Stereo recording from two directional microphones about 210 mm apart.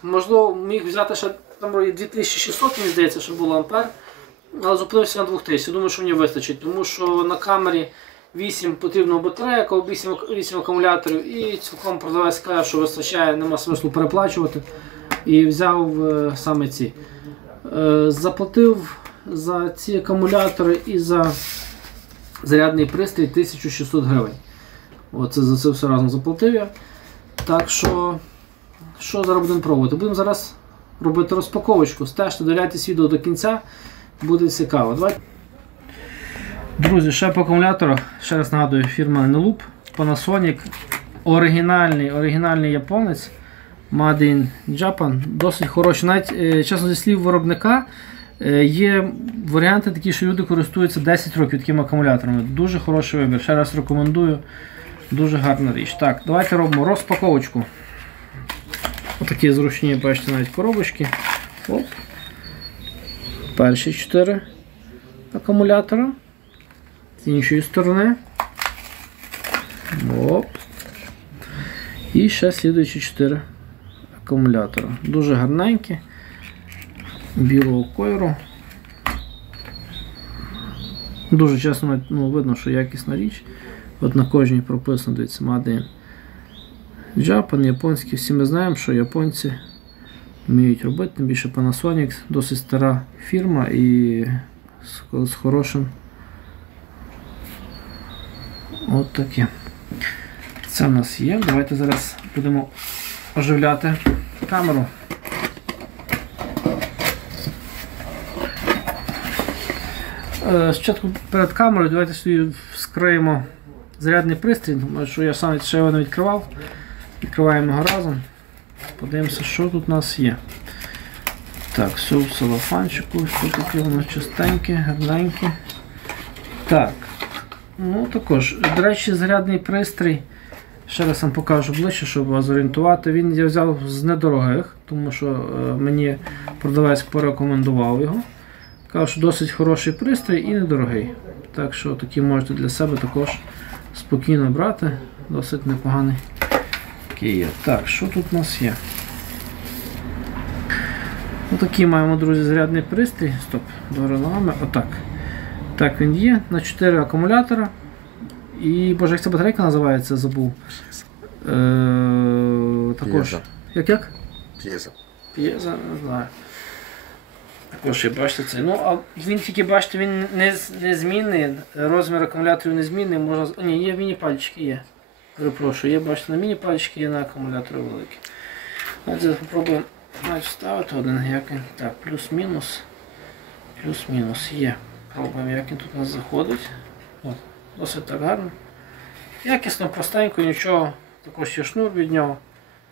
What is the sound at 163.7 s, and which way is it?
Speech, 60° left (ahead or behind).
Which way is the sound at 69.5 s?
20° left (ahead or behind).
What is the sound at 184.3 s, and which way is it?
Speech, 65° left (ahead or behind).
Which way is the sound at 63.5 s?
45° left (ahead or behind).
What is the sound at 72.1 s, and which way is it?
Speech, 50° left (ahead or behind).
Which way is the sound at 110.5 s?
70° left (ahead or behind).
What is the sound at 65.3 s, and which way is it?
Speech, 40° left (ahead or behind).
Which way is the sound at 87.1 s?
50° left (ahead or behind).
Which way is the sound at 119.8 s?
65° left (ahead or behind).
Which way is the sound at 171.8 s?
65° left (ahead or behind).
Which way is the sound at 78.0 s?
65° left (ahead or behind).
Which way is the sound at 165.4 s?
65° left (ahead or behind).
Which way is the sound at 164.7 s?
5° left (ahead or behind).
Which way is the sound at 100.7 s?
70° left (ahead or behind).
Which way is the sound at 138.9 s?
65° left (ahead or behind).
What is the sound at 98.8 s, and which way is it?
Speech, 60° left (ahead or behind).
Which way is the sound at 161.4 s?
65° left (ahead or behind).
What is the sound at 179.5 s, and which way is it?
Speech, 60° left (ahead or behind).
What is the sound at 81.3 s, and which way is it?
Speech, 60° left (ahead or behind).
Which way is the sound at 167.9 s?
65° left (ahead or behind).